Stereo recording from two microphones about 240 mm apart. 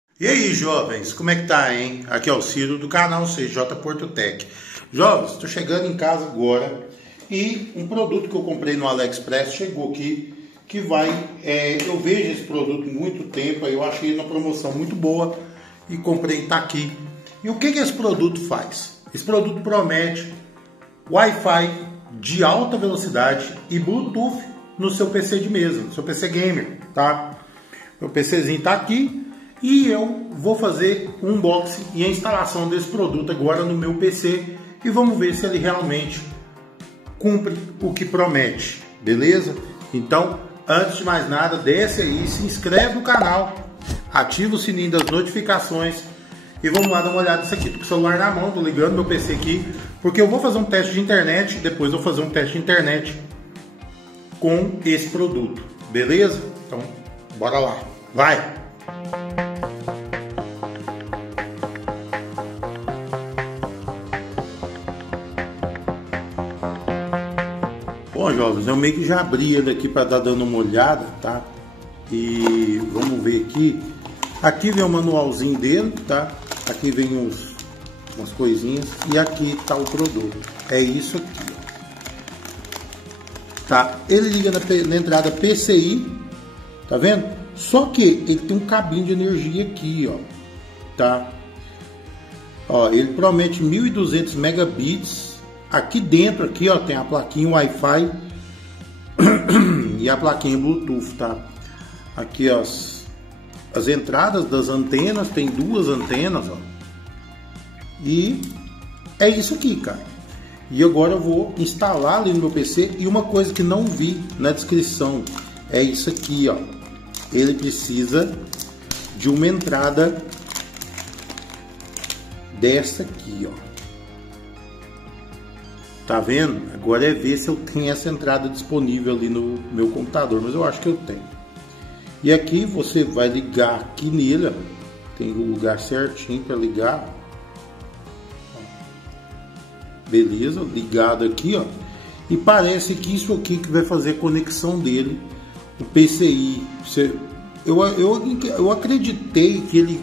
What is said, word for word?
E aí, jovens, como é que tá, hein? Aqui é o Ciro do canal C J Porto Tech. Jovens, estou chegando em casa agora e um produto que eu comprei no AliExpress chegou aqui, que vai, é, eu vejo esse produto há muito tempo, eu achei uma promoção muito boa e comprei, tá aqui. E o que que esse produto faz? Esse produto promete Wi-Fi de alta velocidade e Bluetooth no seu P C de mesa, no seu P C gamer, tá? Meu PCzinho tá aqui. E eu vou fazer um unboxing e a instalação desse produto agora no meu P C e vamos ver se ele realmente cumpre o que promete, beleza? Então, antes de mais nada, desce aí, se inscreve no canal, ativa o sininho das notificações e vamos lá dar uma olhada nisso aqui. Tô com o celular na mão, tô ligando meu P C aqui, porque eu vou fazer um teste de internet, depois eu vou fazer um teste de internet com esse produto, beleza? Então, bora lá, vai! Bom, jovens, eu meio que já abri ele aqui para dar dando uma olhada, tá? E vamos ver aqui. Aqui vem o manualzinho dele, tá? Aqui vem uns, umas coisinhas e aqui tá o produto. É isso aqui, ó. Tá? Ele liga na, na entrada P C I, tá vendo? Só que ele tem um cabinho de energia aqui, ó, tá? Ó, ele promete mil e duzentos megabits. Aqui dentro, aqui, ó, tem a plaquinha Wi-Fi e a plaquinha Bluetooth, tá? Aqui, ó, as, as entradas das antenas, tem duas antenas, ó. E é isso aqui, cara. E agora eu vou instalar ali no meu P C. E uma coisa que não vi na descrição é isso aqui, ó. Ele precisa de uma entrada dessa aqui, ó. Tá vendo? Agora é ver se eu tenho essa entrada disponível ali no meu computador, mas eu acho que eu tenho. E aqui você vai ligar aqui nele, ó. Tem o lugar certinho para ligar. Beleza, ligado aqui, ó. E parece que isso aqui que vai fazer a conexão dele. O P C I, eu, eu, eu acreditei que ele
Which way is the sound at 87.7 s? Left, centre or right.
Left.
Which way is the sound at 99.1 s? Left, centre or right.
Left.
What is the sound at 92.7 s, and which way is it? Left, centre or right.
A man's voice, left.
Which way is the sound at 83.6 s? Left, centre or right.
Centre.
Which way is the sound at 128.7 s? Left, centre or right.
Left.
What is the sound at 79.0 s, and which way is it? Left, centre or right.
Speech, centre.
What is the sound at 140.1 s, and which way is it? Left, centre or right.
Speech, left.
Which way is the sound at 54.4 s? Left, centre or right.
Centre.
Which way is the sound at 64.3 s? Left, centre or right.
Centre.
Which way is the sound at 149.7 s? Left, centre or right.
Centre.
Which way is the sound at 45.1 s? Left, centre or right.
Centre.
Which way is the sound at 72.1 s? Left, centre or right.
Centre.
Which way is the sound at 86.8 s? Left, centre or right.
Left.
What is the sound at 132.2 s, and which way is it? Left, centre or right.
Speech, left.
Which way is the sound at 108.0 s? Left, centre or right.
Centre.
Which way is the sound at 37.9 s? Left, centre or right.
Centre.